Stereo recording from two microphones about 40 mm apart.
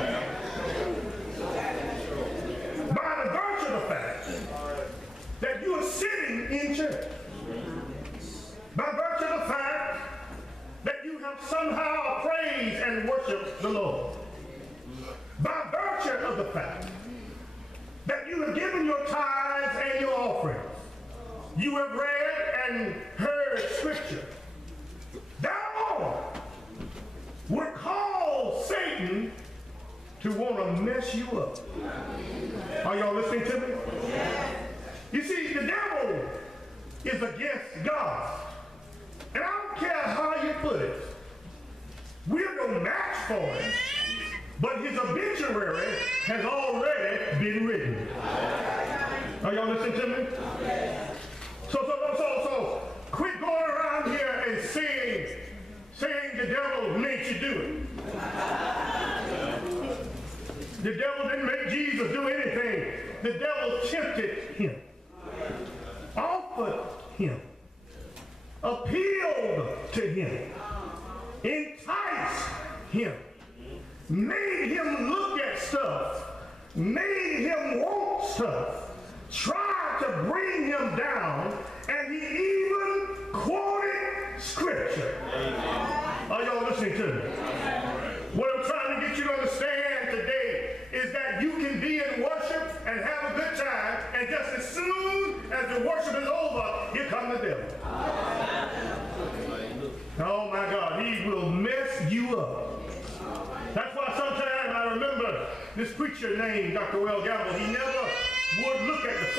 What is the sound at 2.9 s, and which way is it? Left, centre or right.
Dog, centre.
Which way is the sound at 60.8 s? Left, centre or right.
Left.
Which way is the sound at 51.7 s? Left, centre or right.
Centre.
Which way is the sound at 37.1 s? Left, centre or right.
Centre.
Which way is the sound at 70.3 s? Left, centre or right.
Centre.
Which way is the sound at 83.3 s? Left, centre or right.
Centre.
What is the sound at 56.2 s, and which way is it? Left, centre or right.
A man's voice, centre.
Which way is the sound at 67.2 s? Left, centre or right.
Centre.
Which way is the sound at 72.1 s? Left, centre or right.
Centre.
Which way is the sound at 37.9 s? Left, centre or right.
Centre.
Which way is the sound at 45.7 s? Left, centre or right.
Centre.